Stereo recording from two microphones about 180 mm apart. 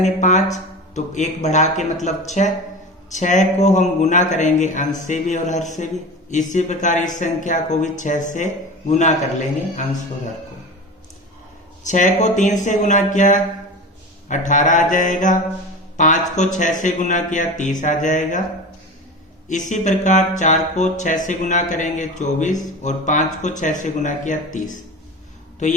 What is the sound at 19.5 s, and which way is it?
Speech, 45° left (ahead or behind).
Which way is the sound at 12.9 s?
45° left (ahead or behind).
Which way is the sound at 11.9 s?
45° left (ahead or behind).